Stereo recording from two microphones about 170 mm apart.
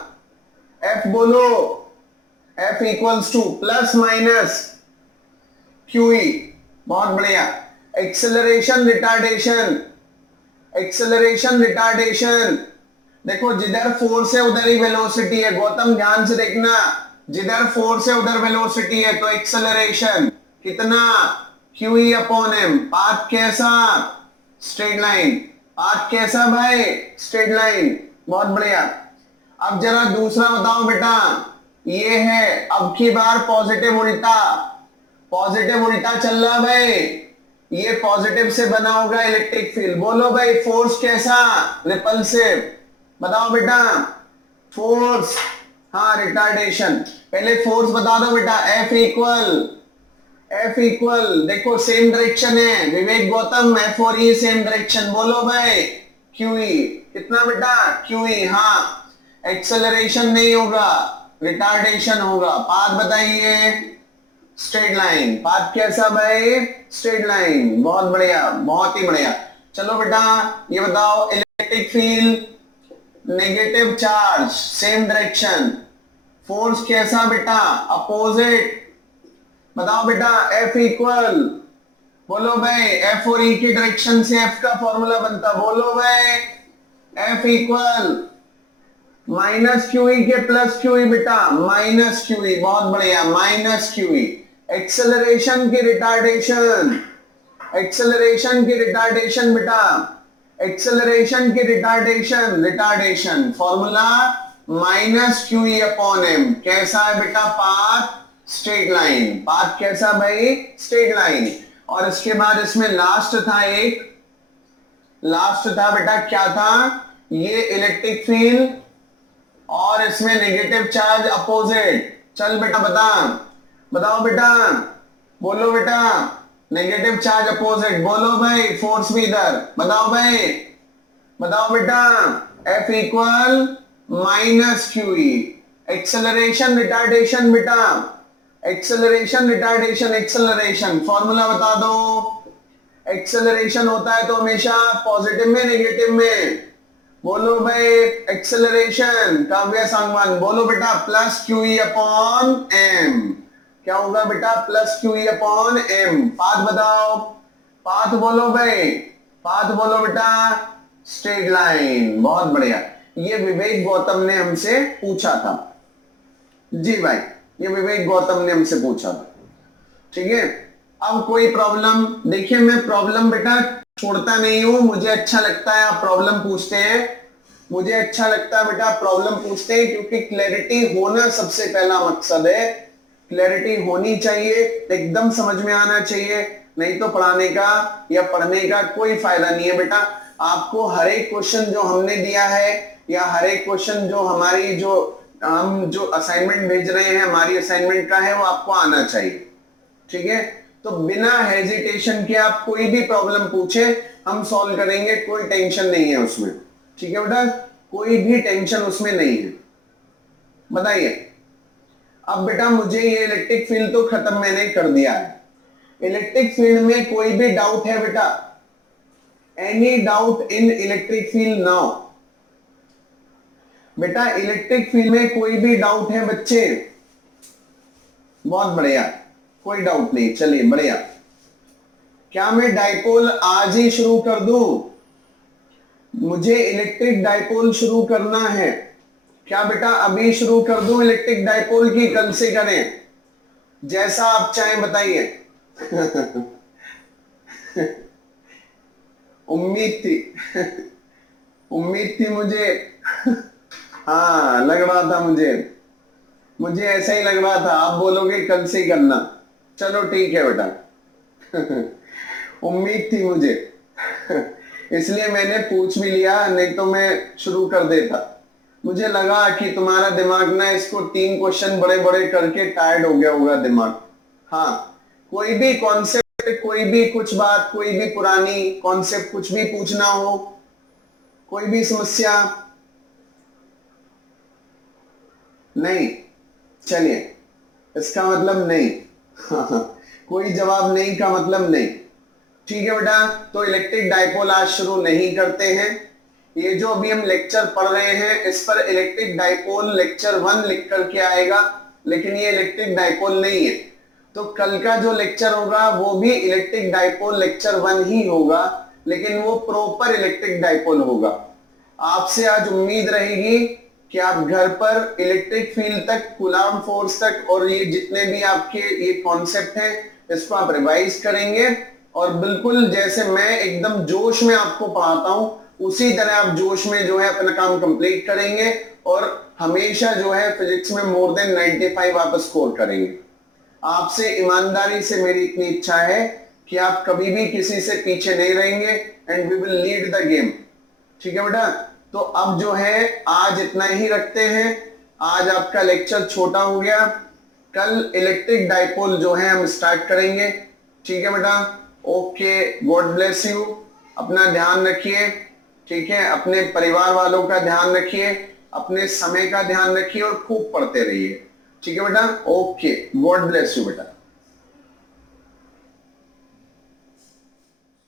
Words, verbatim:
F बोलो, F equals two plus minus Q E. बहुत बढ़िया। एक्सेलरेशन रिटार्डेशन, एक्सेलरेशन रिटार्डेशन, देखो जिधर फोर्स है उधर ही वेलोसिटी है। गौतम ध्यान से देखना, जिधर फोर्स है उधर वेलोसिटी है, तो एक्सेलरेशन कितना, Q E upon M. Path कैसा, स्ट्रेट लाइन। पाथ कैसा भाई, स्ट्रेट लाइन। बहुत बढ़िया। अब जरा दूसरा बताओ बेटा, ये है अब की बार पॉजिटिव उल्टा, पॉजिटिव उल्टा चल रहा भाई, ये पॉजिटिव से बना होगा इलेक्ट्रिक फील्ड। बोलो भाई फोर्स कैसा, रिपल्सिव। बताओ बेटा फोर्स, हाँ रिटार्डेशन। पहले फोर्स बता दो बेटा, F इक्वल, F इक्वल देखो सेम डायरेक्शन है, विवेक गौतम F और E सेम डायरेक्शन। बोलो भाई Q E कितना बेटा, Q E। हाँ एक्सेलरेशन नहीं होगा, रिटार्डेशन होगा। पाथ बताइए, स्ट्रेट लाइन। पाथ कैसा भाई, स्ट्रेट लाइन। बहुत बढ़िया, बहुत ही बढ़िया। चलो बेटा ये बताओ, electric field, negative charge, same direction, force कैसा बेटा, अपोजिट। बताओ बेटा F इक्वल, बोलो भाई F और E की डायरेक्शन से F का फॉर्मूला बनता। बोलो भाई F equal minus Q E के प्लस क्यू ई बेटा, माइनस क्यू ई। बहुत बढ़िया, माइनस क्यू ई। एक्सेलरेशन की रिटार्डेशन, एक्सेलरेशन की रिटार्डेशन बेटा, एक्सेलरेशन की retardation, retardation formula minus Q E upon M. कैसा है बेटा, पाथ स्ट्रेट लाइन। पाथ कैसा भाई, स्ट्रेट लाइन। और इसके बाद इसमें लास्ट था एक, लास्ट था बेटा क्या था, ये इलेक्ट्रिक फील्ड और इसमें नेगेटिव चार्ज अपोजिट। चल बेटा बता, बताओ बेटा, बोलो बेटा नेगेटिव चार्ज अपोजिट। बोलो भाई फोर्स भी इधर। बताओ भाई, बताओ बेटा F equal minus Q E. Acceleration retardation बेटा, एक्सेलरेशन रिटार्डेशन, एक्सेलरेशन फॉर्मूला बता दो। एक्सेलरेशन होता है तो हमेशा पॉजिटिव में, नेगेटिव में। बोलो भाई एक्सेलरेशन, काव्या सांगवान। बोलो बेटा plus Q E upon M. क्या होगा बेटा, plus Q E upon M. Path बताओ, पाथ बोलो भाई, पाथ बोलो बेटा स्ट्रेट लाइन। बहुत बढ़िया। ये विवेक गौतम ने हमसे पूछा था जी भाई, ये विवेक गौतम ने हमसे पूछा था। ठीक है, अब कोई प्रॉब्लम, देखिए मैं प्रॉब्लम बेटा छोड़ता नहीं हूं, मुझे अच्छा लगता है आप प्रॉब्लम पूछते हैं, मुझे अच्छा लगता है बेटा प्रॉब्लम पूछते हैं, क्योंकि क्लैरिटी होना सबसे पहला मकसद है। क्लैरिटी होनी चाहिए, एकदम समझ में आना चाहिए, नहीं तो पढ़ाने का या पढ़ने का कोई फायदा नहीं है बेटा। आपको हर एक क्वेश्चन जो हमने दिया है या हर एक क्वेश्चन जो हमारी जो हम जो असाइनमेंट भेज रहे हैं, हमारी असाइनमेंट का है, वो आपको आना चाहिए। ठीक है। तो बिना हेजिटेशन के आप कोई भी प्रॉब्लम पूछे हम सॉल्व करेंगे, कोई टेंशन नहीं है उसमें, ठीक है बेटा, कोई भी टेंशन उसमें नहीं है। बताइए अब बेटा मुझे ये इलेक्ट्रिक फील्ड तो खत्म मैंने कर दिया है, इलेक्ट्रिक फील्ड में कोई भी डाउट है बेटा? Any doubt in electric field now? बेटा इलेक्ट्रिक फील्ड में कोई भी डाउट है बच्चे? बहुत बढ़िया, कोई डाउट नहीं, चलिए बढ़िया। क्या मैं डाइपोल आज ही शुरू कर दूं? मुझे इलेक्ट्रिक डाइपोल शुरू करना है, क्या बेटा अभी शुरू कर दूं इलेक्ट्रिक डाइपोल की कल से करें? जैसा आप चाहें बताइए। उम्मीद थी उम्मीद थी मुझे हाँ लग रहा था, मुझे मुझे ऐसा ही लग रहा था आप बोलोगे कल से ही करना। चलो ठीक है बेटा उम्मीद थी मुझे इसलिए मैंने पूछ भी लिया, नहीं तो मैं शुरू कर देता। मुझे लगा कि तुम्हारा दिमाग ना इसको तीन क्वेश्चन बड़े बड़े करके टायर्ड हो गया होगा दिमाग। हाँ कोई भी कॉन्सेप्ट, कोई भी कुछ बात, कोई भी पुरानी कॉन्सेप्ट कुछ भी पूछना हो, कोई भी समस्या? नहीं, चलिए इसका मतलब नहीं कोई जवाब नहीं का मतलब नहीं, ठीक है बेटा। तो इलेक्ट्रिक डाइपोल आज शुरू नहीं करते हैं। ये जो अभी हम लेक्चर पढ़ रहे हैं इस पर इलेक्ट्रिक डाइपोल लेक्चर वन लिख करके आएगा, लेकिन ये इलेक्ट्रिक डाइपोल नहीं है। तो कल का जो लेक्चर होगा वो भी इलेक्ट्रिक डाइपोल लेक्चर वन ही होगा, लेकिन वो प्रॉपर इलेक्ट्रिक डाइपोल होगा। आपसे आज उम्मीद रहेगी कि आप घर पर इलेक्ट्रिक फील्ड तक, कूलाम्ब फोर्स तक और ये जितने भी आपके ये कॉन्सेप्ट हैं इसको आप रिवाइज करेंगे और बिल्कुल जैसे मैं एकदम जोश में आपको पढ़ाता हूं उसी तरह आप जोश में जो है अपना काम कंप्लीट करेंगे और हमेशा जो है फिजिक्स में मोर देन पचानवे आप स्कोर करेंगे। आपसे ईमानदारी से मेरी इतनी इच्छा है कि आप कभी भी किसी से पीछे नहीं रहेंगे and we will lead the game, ठीक है बेटा। तो अब जो है आज इतना ही रखते हैं, आज आपका लेक्चर छोटा हो गया, कल इलेक्ट्रिक डाइपोल जो है हम स्टार्ट करेंगे, ठीक है बेटा। ओके, गॉड ब्लेस यू, अपना ध्यान रखिए, ठीक है, अपने परिवार वालों का ध्यान रखिए, अपने समय का ध्यान रखिए और खूब पढ़ते रहिए, ठीक है बेटा। ओके, गॉड ब्लेस यू बेटा।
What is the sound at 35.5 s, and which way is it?
A man's voice, 20° left (ahead or behind).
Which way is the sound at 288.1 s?
25° left (ahead or behind).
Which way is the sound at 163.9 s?
25° left (ahead or behind).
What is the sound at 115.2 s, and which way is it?
A man's voice, 20° left (ahead or behind).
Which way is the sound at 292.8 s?
20° left (ahead or behind).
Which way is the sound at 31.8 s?
20° left (ahead or behind).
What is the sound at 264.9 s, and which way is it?
A man's voice, 20° left (ahead or behind).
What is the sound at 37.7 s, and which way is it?
A man's voice, 20° left (ahead or behind).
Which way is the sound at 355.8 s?
20° left (ahead or behind).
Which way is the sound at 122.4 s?
20° left (ahead or behind).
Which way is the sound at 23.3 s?
20° left (ahead or behind).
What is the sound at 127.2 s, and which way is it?
A man's voice, 20° left (ahead or behind).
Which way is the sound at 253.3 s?
30° left (ahead or behind).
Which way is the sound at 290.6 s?
25° left (ahead or behind).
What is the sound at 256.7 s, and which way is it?
A man's voice, 20° left (ahead or behind).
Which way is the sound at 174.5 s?
15° left (ahead or behind).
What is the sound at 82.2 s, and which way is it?
A man's voice, 30° left (ahead or behind).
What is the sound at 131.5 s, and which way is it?
A man's voice, 25° left (ahead or behind).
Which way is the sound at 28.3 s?
Centre (ahead or behind).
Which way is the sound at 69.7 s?
20° left (ahead or behind).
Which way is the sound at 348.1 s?
20° left (ahead or behind).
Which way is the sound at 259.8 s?
25° left (ahead or behind).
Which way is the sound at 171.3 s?
25° left (ahead or behind).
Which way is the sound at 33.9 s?
20° left (ahead or behind).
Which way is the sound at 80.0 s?
20° left (ahead or behind).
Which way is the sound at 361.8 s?
25° left (ahead or behind).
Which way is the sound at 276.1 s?
20° left (ahead or behind).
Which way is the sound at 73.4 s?
20° left (ahead or behind).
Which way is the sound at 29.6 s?
15° left (ahead or behind).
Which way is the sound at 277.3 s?
25° left (ahead or behind).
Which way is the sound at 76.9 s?
20° left (ahead or behind).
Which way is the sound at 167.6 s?
30° left (ahead or behind).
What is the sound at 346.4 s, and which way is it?
A man's voice, 25° left (ahead or behind).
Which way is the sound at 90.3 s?
25° left (ahead or behind).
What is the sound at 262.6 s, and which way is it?
A man's voice, 30° left (ahead or behind).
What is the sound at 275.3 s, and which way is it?
A man's voice, 25° left (ahead or behind).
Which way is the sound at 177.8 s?
20° left (ahead or behind).